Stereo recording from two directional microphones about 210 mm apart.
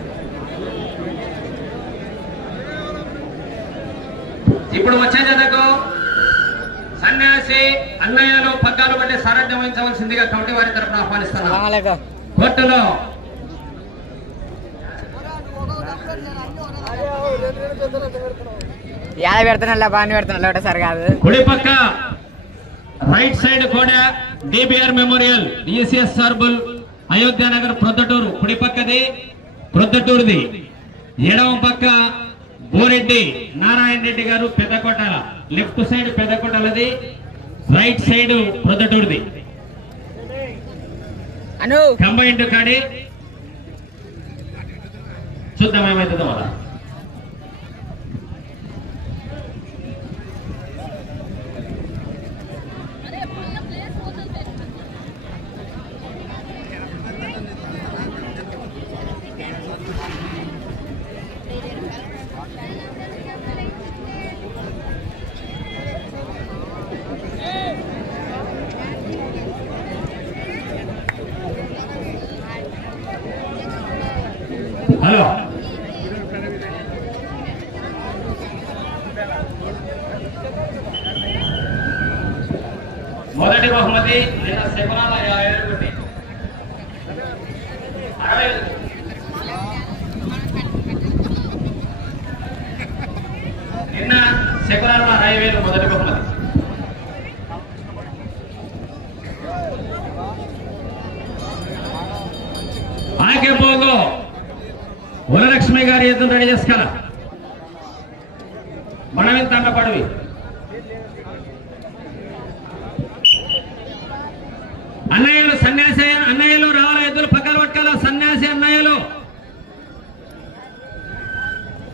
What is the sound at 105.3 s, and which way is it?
A man's voice, 45° left (ahead or behind).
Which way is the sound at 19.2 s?
Centre (ahead or behind).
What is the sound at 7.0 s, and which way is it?
Speech, 55° right (ahead or behind).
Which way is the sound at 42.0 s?
40° left (ahead or behind).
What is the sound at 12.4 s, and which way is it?
A man's voice, 55° right (ahead or behind).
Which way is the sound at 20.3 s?
10° right (ahead or behind).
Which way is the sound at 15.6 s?
20° right (ahead or behind).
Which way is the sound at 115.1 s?
40° left (ahead or behind).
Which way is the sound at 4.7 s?
55° right (ahead or behind).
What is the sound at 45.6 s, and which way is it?
A man's voice, 40° left (ahead or behind).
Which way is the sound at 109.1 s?
40° left (ahead or behind).